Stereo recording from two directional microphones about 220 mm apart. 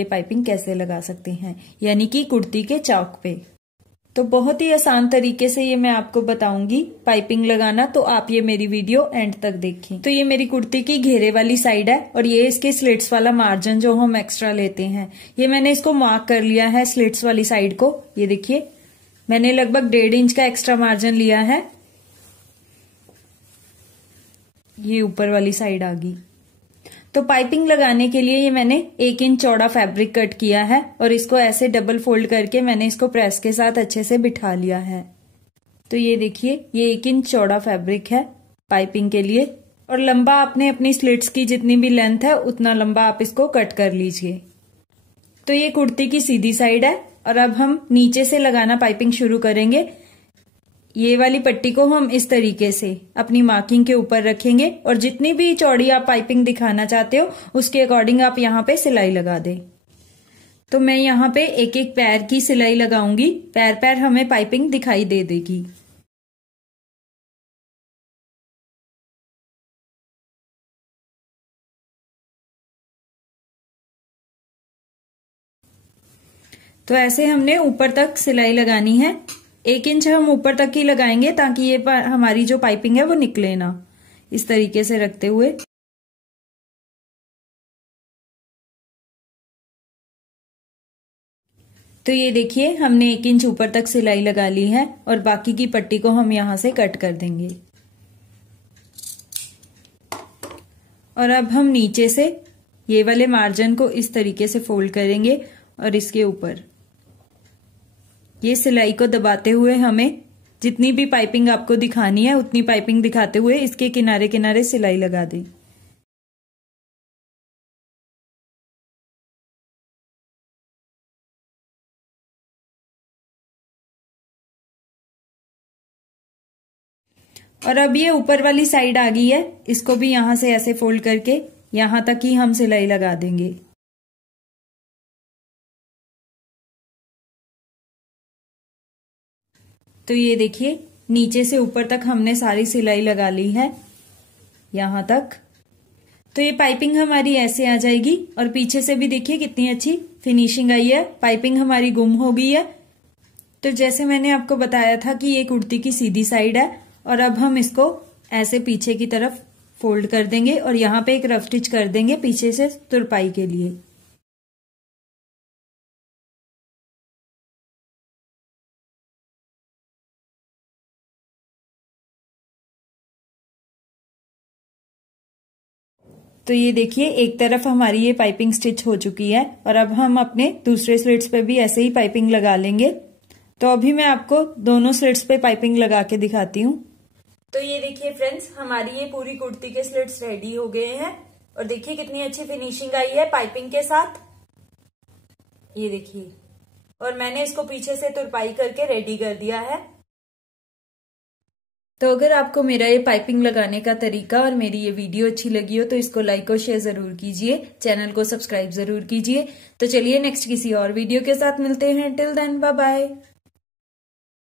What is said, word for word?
Piping कैसे लगा सकते हैं, यानी कि कुर्ती के चौक पे। तो बहुत ही आसान तरीके से ये मैं आपको बताऊंगी पाइपिंग लगाना, तो आप ये मेरी वीडियो एंड तक देखें। तो ये मेरी कुर्ती की घेरे वाली साइड है और ये इसके स्लिट्स वाला मार्जिन जो हम एक्स्ट्रा लेते हैं, ये मैंने इसको मार्क कर लिया है स्लिट्स वाली साइड को। ये देखिए मैंने लगभग डेढ़ इंच का एक्स्ट्रा मार्जिन लिया है। ये ऊपर वाली साइड आ गई। तो पाइपिंग लगाने के लिए ये मैंने एक इंच चौड़ा फैब्रिक कट किया है और इसको ऐसे डबल फोल्ड करके मैंने इसको प्रेस के साथ अच्छे से बिठा लिया है। तो ये देखिए ये एक इंच चौड़ा फैब्रिक है पाइपिंग के लिए, और लंबा आपने अपनी स्लिट्स की जितनी भी लेंथ है उतना लंबा आप इसको कट कर लीजिए। तो ये कुर्ती की सीधी साइड है और अब हम नीचे से लगाना पाइपिंग शुरू करेंगे। ये वाली पट्टी को हम इस तरीके से अपनी मार्किंग के ऊपर रखेंगे और जितनी भी चौड़ी आप पाइपिंग दिखाना चाहते हो उसके अकॉर्डिंग आप यहाँ पे सिलाई लगा दें। तो मैं यहाँ पे एक एक पैर की सिलाई लगाऊंगी, पैर पैर हमें पाइपिंग दिखाई दे देगी। तो ऐसे हमने ऊपर तक सिलाई लगानी है। एक इंच हम ऊपर तक ही लगाएंगे ताकि ये हमारी जो पाइपिंग है वो निकले ना, इस तरीके से रखते हुए। तो ये देखिए हमने एक इंच ऊपर तक सिलाई लगा ली है और बाकी की पट्टी को हम यहां से कट कर देंगे। और अब हम नीचे से ये वाले मार्जिन को इस तरीके से फोल्ड करेंगे और इसके ऊपर ये सिलाई को दबाते हुए हमें जितनी भी पाइपिंग आपको दिखानी है उतनी पाइपिंग दिखाते हुए इसके किनारे किनारे सिलाई लगा दें। और अब ये ऊपर वाली साइड आ गई है, इसको भी यहां से ऐसे फोल्ड करके यहां तक ही हम सिलाई लगा देंगे। तो ये देखिए नीचे से ऊपर तक हमने सारी सिलाई लगा ली है यहां तक। तो ये पाइपिंग हमारी ऐसे आ जाएगी और पीछे से भी देखिए कितनी अच्छी फिनिशिंग आई है, पाइपिंग हमारी गुम हो गई है। तो जैसे मैंने आपको बताया था कि ये कुर्ती की सीधी साइड है और अब हम इसको ऐसे पीछे की तरफ फोल्ड कर देंगे और यहाँ पे एक रफ स्टिच कर देंगे पीछे से तुरपाई के लिए। तो ये देखिए एक तरफ हमारी ये पाइपिंग स्टिच हो चुकी है और अब हम अपने दूसरे स्लिट्स पे भी ऐसे ही पाइपिंग लगा लेंगे। तो अभी मैं आपको दोनों स्लिट्स पे पाइपिंग लगा के दिखाती हूँ। तो ये देखिए फ्रेंड्स हमारी ये पूरी कुर्ती के स्लिट्स रेडी हो गए हैं और देखिए कितनी अच्छी फिनिशिंग आई है पाइपिंग के साथ। ये देखिए और मैंने इसको पीछे से तुरपाई करके रेडी कर दिया है। तो अगर आपको मेरा ये पाइपिंग लगाने का तरीका और मेरी ये वीडियो अच्छी लगी हो तो इसको लाइक और शेयर जरूर कीजिए, चैनल को सब्सक्राइब जरूर कीजिए। तो चलिए नेक्स्ट किसी और वीडियो के साथ मिलते हैं। Till then bye bye.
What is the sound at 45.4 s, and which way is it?
A woman's voice, 35° left (ahead or behind).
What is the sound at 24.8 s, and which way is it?
A woman's voice, 35° left (ahead or behind).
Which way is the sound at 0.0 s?
35° left (ahead or behind).